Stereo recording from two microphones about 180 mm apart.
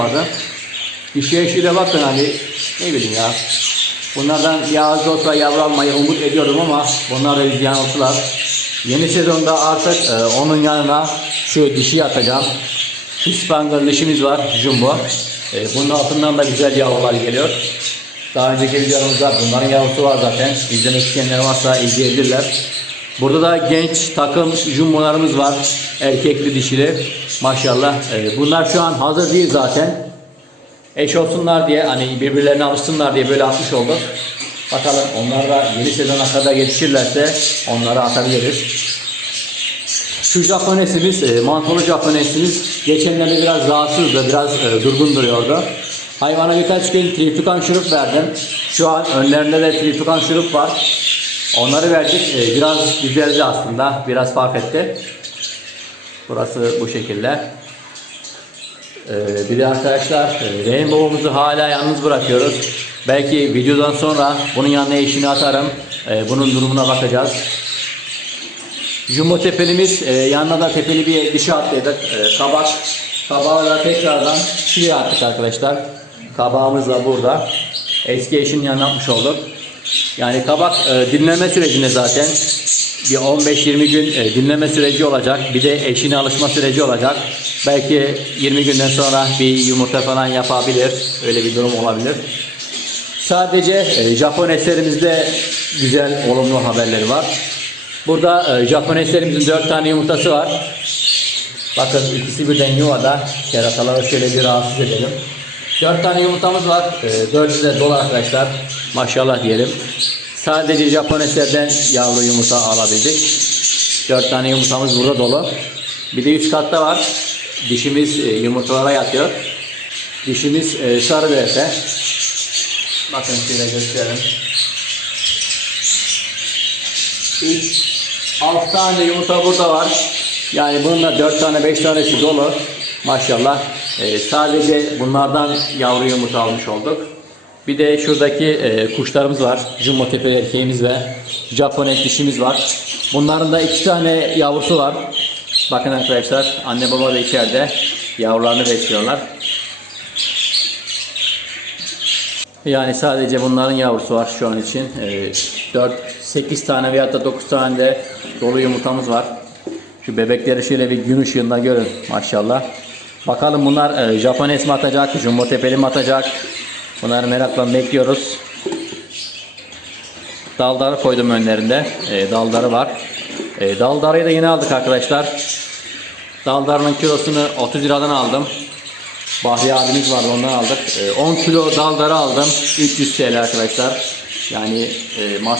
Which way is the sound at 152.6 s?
10° right (ahead or behind).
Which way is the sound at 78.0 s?
15° right (ahead or behind).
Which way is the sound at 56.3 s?
15° right (ahead or behind).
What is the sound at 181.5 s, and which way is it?
A man's voice, 5° right (ahead or behind).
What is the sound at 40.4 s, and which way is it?
A man's voice, 20° right (ahead or behind).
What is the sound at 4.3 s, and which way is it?
A man's voice, 15° right (ahead or behind).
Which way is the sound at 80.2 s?
Centre (ahead or behind).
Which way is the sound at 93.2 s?
25° right (ahead or behind).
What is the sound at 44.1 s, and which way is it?
A man's voice, 15° right (ahead or behind).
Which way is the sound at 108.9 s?
Centre (ahead or behind).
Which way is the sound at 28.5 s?
15° right (ahead or behind).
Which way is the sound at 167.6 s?
5° right (ahead or behind).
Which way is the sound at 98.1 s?
10° right (ahead or behind).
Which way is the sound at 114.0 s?
5° right (ahead or behind).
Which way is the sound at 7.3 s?
10° right (ahead or behind).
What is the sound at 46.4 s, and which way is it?
A man's voice, 30° right (ahead or behind).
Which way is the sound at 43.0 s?
25° right (ahead or behind).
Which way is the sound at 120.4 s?
10° right (ahead or behind).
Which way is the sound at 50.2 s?
20° right (ahead or behind).